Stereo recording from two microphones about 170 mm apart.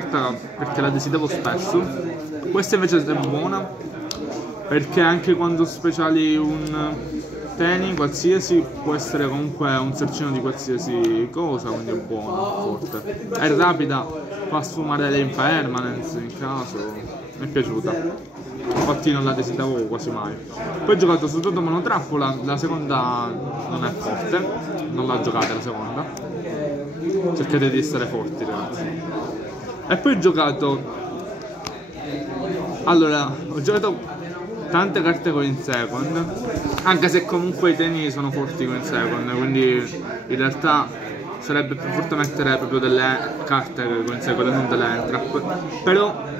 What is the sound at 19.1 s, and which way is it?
A man's voice, 15° left (ahead or behind).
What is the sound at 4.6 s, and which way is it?
A man's voice, 15° left (ahead or behind).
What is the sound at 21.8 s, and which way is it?
A man's voice, 20° left (ahead or behind).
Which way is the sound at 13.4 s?
15° left (ahead or behind).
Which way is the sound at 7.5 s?
20° left (ahead or behind).